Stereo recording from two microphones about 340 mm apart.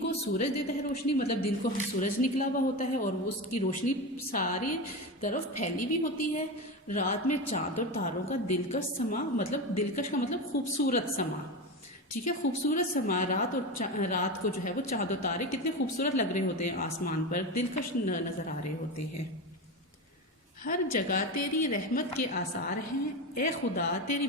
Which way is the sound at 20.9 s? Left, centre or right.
Left.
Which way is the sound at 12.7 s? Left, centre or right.
Left.